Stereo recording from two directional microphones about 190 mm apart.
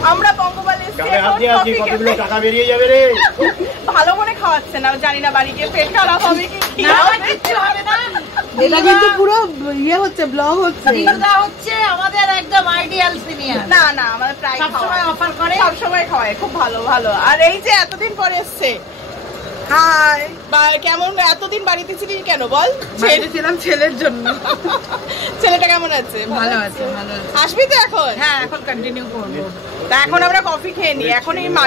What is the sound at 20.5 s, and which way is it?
A woman's voice, 30° right (ahead or behind).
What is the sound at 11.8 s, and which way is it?
A woman's voice, centre (ahead or behind).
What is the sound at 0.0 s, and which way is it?
Vehicle, 15° left (ahead or behind).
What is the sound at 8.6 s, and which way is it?
A woman's voice, 20° left (ahead or behind).